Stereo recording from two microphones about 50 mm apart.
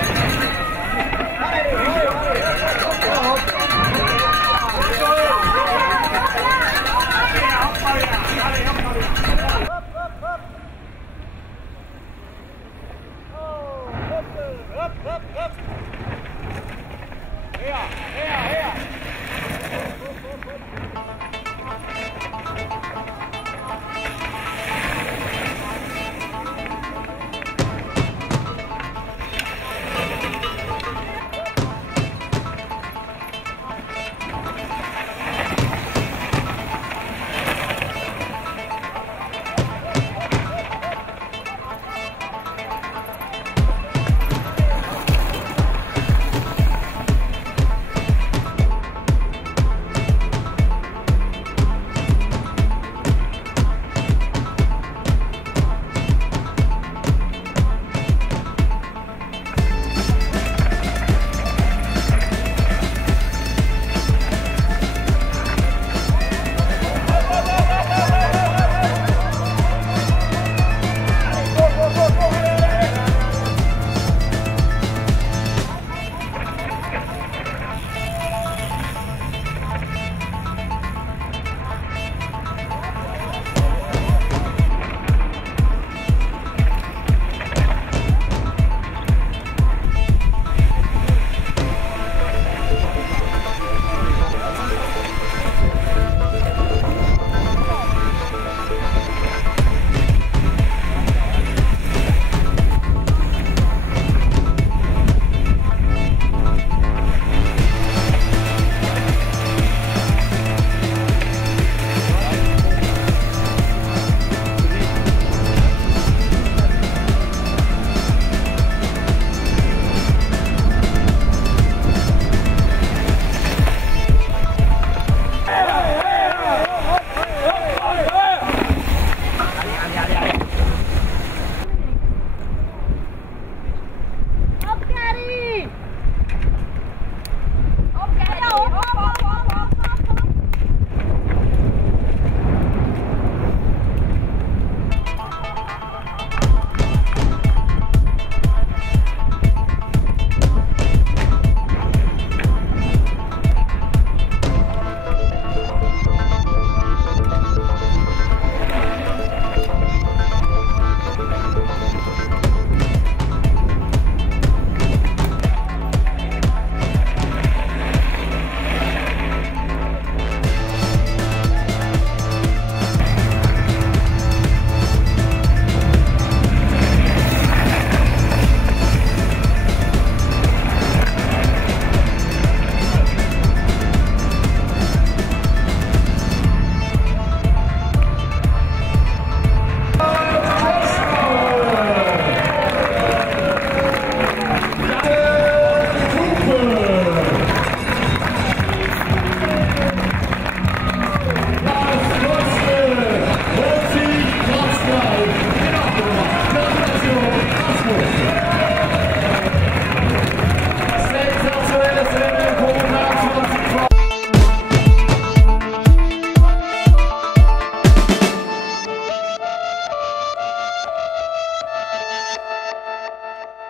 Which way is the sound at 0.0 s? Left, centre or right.
Right.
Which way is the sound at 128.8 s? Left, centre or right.
Right.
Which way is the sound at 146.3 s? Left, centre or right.
Centre.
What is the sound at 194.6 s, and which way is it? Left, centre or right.
Music, right.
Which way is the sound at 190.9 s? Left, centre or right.
Left.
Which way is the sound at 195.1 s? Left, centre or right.
Centre.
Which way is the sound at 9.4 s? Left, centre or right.
Right.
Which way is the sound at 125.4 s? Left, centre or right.
Left.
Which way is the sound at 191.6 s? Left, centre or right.
Left.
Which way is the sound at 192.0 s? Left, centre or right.
Left.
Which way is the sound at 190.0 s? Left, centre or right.
Left.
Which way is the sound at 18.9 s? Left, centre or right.
Centre.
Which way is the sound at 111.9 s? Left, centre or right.
Centre.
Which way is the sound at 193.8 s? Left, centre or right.
Right.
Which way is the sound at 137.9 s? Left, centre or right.
Right.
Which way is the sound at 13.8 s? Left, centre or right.
Right.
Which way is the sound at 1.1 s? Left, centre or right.
Left.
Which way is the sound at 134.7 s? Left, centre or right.
Right.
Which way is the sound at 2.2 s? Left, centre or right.
Right.